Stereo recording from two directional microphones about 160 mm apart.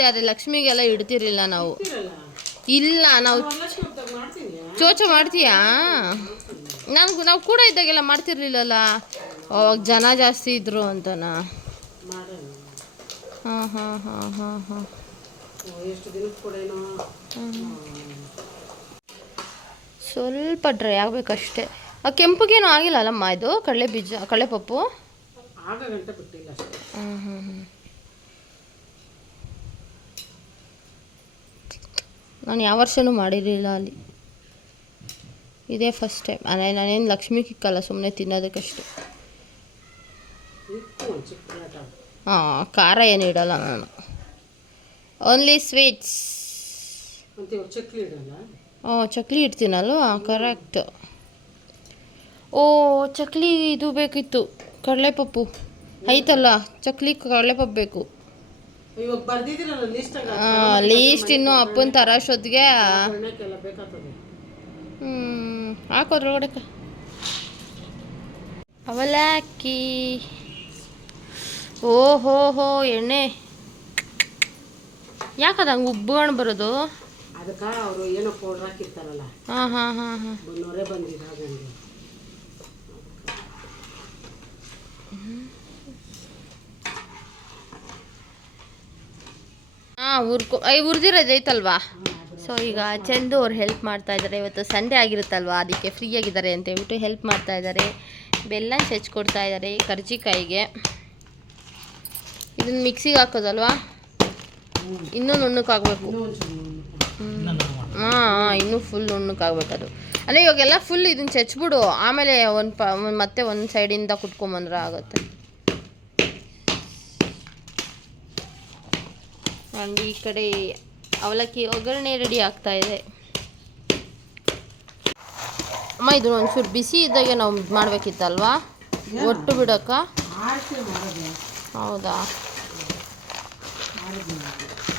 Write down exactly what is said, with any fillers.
ಯಾರೇ ಲಕ್ಷ್ಮಿಗೆಲ್ಲ ಇಡ್ತಿರಲಿಲ್ಲ ನಾವು. ಇಲ್ಲ ನಾವು ಚೋಚ ಮಾಡ್ತೀಯಾ? ನನಗೂ ನಾವು ಕೂಡ ಇದ್ದಾಗೆಲ್ಲ ಮಾಡ್ತಿರ್ಲಿಲ್ಲಲ್ಲ, ಅವಾಗ ಜನ ಜಾಸ್ತಿ ಇದ್ರು ಅಂತನಾ? ಹಾಂ ಹಾಂ ಹಾಂ ಹಾಂ ಹಾಂ ಸ್ವಲ್ಪ ಡ್ರೈ ಆಗಬೇಕಷ್ಟೇ. ಆ ಕೆಂಪುಗೇನು ಆಗಿಲ್ಲ ಅಲ್ಲಮ್ಮ ಇದು ಕಡಲೆ ಬೀಜ ಕಡಲೆ ಪಪ್ಪು? ಹ್ಞೂ ಹ್ಞೂ ಹ್ಞೂ ನಾನು ಯಾವ ವರ್ಷವೂ ಮಾಡಿರಲಿಲ್ಲ ಅಲ್ಲಿ, ಇದೇ ಫಸ್ಟ್ ಟೈಮ್. ನಾನೇನು ಲಕ್ಷ್ಮಿ ಕಿಕ್ಕಲ್ಲ, ಸುಮ್ಮನೆ ತಿನ್ನೋದಕ್ಕಷ್ಟೆ. ಹಾಂ ಖಾರ ಏನು ಇಡಲ್ಲ ನಾನು, ಓನ್ಲಿ ಸ್ವೀಟ್ಸ್. ಓ ಚಕ್ಲಿ ಇಡ್ತೀನಲ್ವಾ? ಕರೆಕ್ಟ್. ಓ ಚಕ್ಲಿ ಇದು ಬೇಕಿತ್ತು, ಕಡಲೆಪಪ್ಪು ಐತಲ್ಲ, ಚಕ್ಲಿ ಕಡಲೆಪಪ್ಪು ಬೇಕು. ಹಾಂ ಲೀಸ್ಟ್ ಇನ್ನೂ ಅಪ್ಪನ ತರೋಷ್ಟೊತ್ತಿಗೆ. ಹ್ಞೂ ಹಾಕೋದ್ರೊಳಗಡೆ ಅವಲಕ್ಕಿ. ಓ ಹೋ ಹೋ ಎಣ್ಣೆ ಯಾಕದ ಹಂಗೆ ಉಬ್ಕೊಂಡು ಬರೋದು? ಅದಕ್ಕೆ ಅವರು ಏನೋ ಪೌಡ್ರ್ ಹಾಕಿರ್ತಾರಲ್ಲ. ಹಾಂ ಹಾಂ ಹಾಂ ಹಾಂ ಮುನ್ನೂರೇ ಬಂದಿದೆ ಹಾಗಂಗೆ. ಹಾಂ ಹುರ್ಕೊ ಐ ಹುರಿದಿರೋದು ಐತಲ್ವಾ? ಸೊ ಈಗ ಚಂದು ಅವ್ರು ಹೆಲ್ಪ್ ಮಾಡ್ತಾ ಇದ್ದಾರೆ. ಇವತ್ತು ಸಂಡೇ ಆಗಿರುತ್ತಲ್ವ, ಅದಕ್ಕೆ ಫ್ರೀ ಆಗಿದ್ದಾರೆ ಅಂತ ಹೇಳ್ಬಿಟ್ಟು ಹೆಲ್ಪ್ ಮಾಡ್ತಾ ಇದ್ದಾರೆ. ಬೆಲ್ಲ ಹೆಚ್ಕೊಡ್ತಾ ಇದ್ದಾರೆ ಕರ್ಜಿಕಾಯಿಗೆ. ಇದನ್ನು ಮಿಕ್ಸಿಗೆ ಹಾಕೋದಲ್ವಾ? ಇನ್ನೂ ನುಣ್ಣಕ್ಕಾಗಬೇಕು. ಹಾಂ ಹಾಂ ಇನ್ನೂ ಫುಲ್ ನುಣ್ಣಕ್ಕಾಗಬೇಕು ಅದು. ಅಲ್ಲ ಇವಾಗೆಲ್ಲ ಫುಲ್ ಇದನ್ನು ಚಚ್ಬಿಡು, ಆಮೇಲೆ ಒಂದು ಪ ಮತ್ತೆ ಒಂದು ಸೈಡಿಂದ ಕುಟ್ಕೊಂಬಂದ್ರೆ ಆಗುತ್ತೆ. ಆ್ಯಂಡ್ ಈ ಕಡೆ ಅವಲಕ್ಕಿ ಒಗ್ಗರಣೆ ರೆಡಿ ಆಗ್ತಾ ಇದೆ. ಅಮ್ಮ ಇದು ಒಂಚೂರು ಬಿಸಿ ಇದ್ದಾಗೆ ನಾವು ಇದು ಮಾಡಬೇಕಿತ್ತಲ್ವಾ, ಒಟ್ಟು ಬಿಡೋಕ್ಕ? ಹೌದಾ?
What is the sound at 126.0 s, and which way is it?
Speech, 25° right (ahead or behind).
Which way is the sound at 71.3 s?
15° left (ahead or behind).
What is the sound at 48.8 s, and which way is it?
Speech, 50° left (ahead or behind).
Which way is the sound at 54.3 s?
40° left (ahead or behind).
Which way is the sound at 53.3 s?
5° left (ahead or behind).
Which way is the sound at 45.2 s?
55° left (ahead or behind).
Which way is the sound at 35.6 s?
55° left (ahead or behind).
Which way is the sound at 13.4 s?
60° left (ahead or behind).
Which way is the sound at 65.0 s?
65° left (ahead or behind).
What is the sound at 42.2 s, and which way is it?
Speech, 55° left (ahead or behind).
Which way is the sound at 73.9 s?
10° left (ahead or behind).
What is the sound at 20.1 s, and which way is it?
Speech, 15° left (ahead or behind).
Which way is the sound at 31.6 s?
60° left (ahead or behind).